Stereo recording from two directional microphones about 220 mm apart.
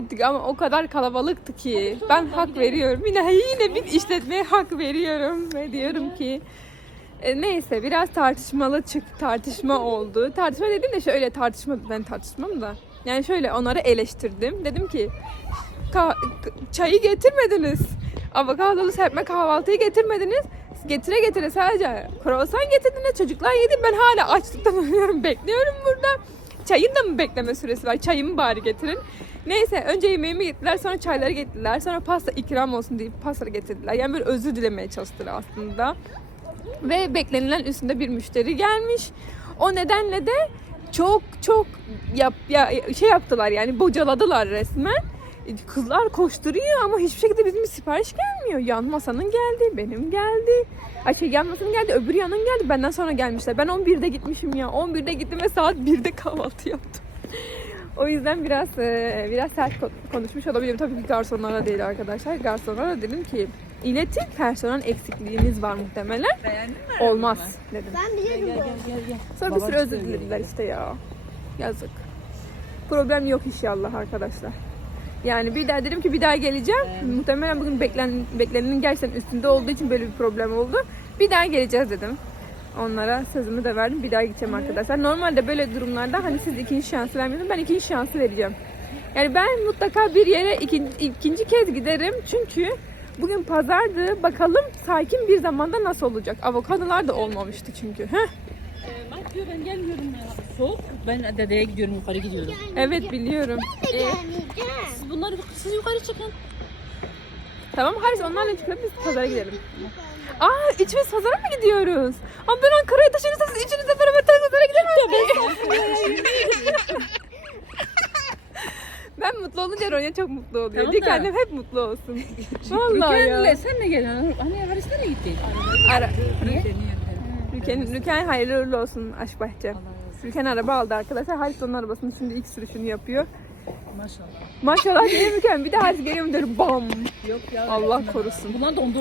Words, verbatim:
gittik ama o kadar kalabalıktı ki ben hak veriyorum. Yine yine bir işletmeye hak veriyorum ve diyorum ki e, neyse biraz tartışmalı çık tartışma oldu. Tartışma dediğim de şöyle tartışma ben tartışmam da. Yani şöyle onları eleştirdim. Dedim ki çayı getirmediniz. Avokadolu serpme kahvaltıyı getirmediniz. Getire getire sadece kruvasan getirdiniz. Çocuklar yedi. Ben hala açlıktan ölüyorum. Bekliyorum burada. Çayın da mı bekleme süresi var? Çayımı bari getirin. Neyse önce yemeğimi getirdiler. Sonra çayları getirdiler. Sonra pasta ikram olsun diye pasta getirdiler. Yani böyle özür dilemeye çalıştılar aslında. Ve beklenilen üstünde bir müşteri gelmiş. O nedenle de çok çok yap, ya, şey yaptılar yani bocaladılar resmen. Kızlar koşturuyor ama hiçbir şekilde bizim sipariş gelmiyor. Yan masanın geldi, benim geldi. Ay şey yan masanın geldi, öbür yanın geldi. Benden sonra gelmişler. Ben on birde gitmişim ya. on birde gittim ve saat birde kahvaltı yaptım. O yüzden biraz biraz sert konuşmuş olabilirim. Tabii ki garsonlara değil arkadaşlar. Garsonlara dedim ki iletin, personel eksikliğimiz var muhtemelen. Beğendin mi? Olmaz dedim. Ben biliyorum. Gel, gel, gel, gel. Sonra bir sürü özür dilediler işte ya. Yazık. Problem yok inşallah arkadaşlar. Yani bir daha dedim ki bir daha geleceğim. Evet. Muhtemelen bugün beklen, beklenenin gerçekten üstünde olduğu için böyle bir problem oldu. Bir daha geleceğiz dedim. Onlara sözümü de verdim. Bir daha gideceğim evet. Arkadaşlar. Normalde böyle durumlarda hani siz ikinci şansı vermiyorsunuz. Ben ikinci şansı vereceğim. Yani ben mutlaka bir yere ikinci, ikinci kez giderim. Çünkü bugün pazardı. Bakalım sakin bir zamanda nasıl olacak. Avokadolar da olmamıştı çünkü. Heh. Bak diyor ben gelmiyorum ya. Soğuk. Ben dedeye gidiyorum, yukarı gidiyorum. Evet biliyorum. Ben de gelmeyeceğim. Ee, siz bunları siz yukarı çıkın. Tamam hayır onlarla çıkıp biz pazara gidelim. Aa üçümüz pazara mı gidiyoruz? Ama ben Ankara'ya taşınırsanız üçünüzle beraber pazara gidemem. Ben mutlu olunca Ronya çok mutlu oluyor. Tamam Dik annem hep mutlu olsun. Vallahi ya. Sen ne geldin? Hani Paris'te mi gittin? Ara. Niye? Rüken, Rüken hayırlı uğurlu olsun aşk bahçe. Rüken araba aldı arkadaşlar. Halis onun arabasını şimdi ilk sürüşünü yapıyor. Maşallah. Maşallah değil Rüken. Bir de Halis geliyor mu der bam. Yok ya. Allah korusun. Bundan dondu.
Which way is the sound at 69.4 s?
10° left (ahead or behind).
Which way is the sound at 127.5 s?
5° left (ahead or behind).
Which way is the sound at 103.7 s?
15° left (ahead or behind).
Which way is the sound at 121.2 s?
5° left (ahead or behind).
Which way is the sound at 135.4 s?
10° left (ahead or behind).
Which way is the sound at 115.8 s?
35° left (ahead or behind).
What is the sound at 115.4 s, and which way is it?
Speech, 35° left (ahead or behind).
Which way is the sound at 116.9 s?
20° left (ahead or behind).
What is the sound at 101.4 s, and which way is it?
Speech, 50° left (ahead or behind).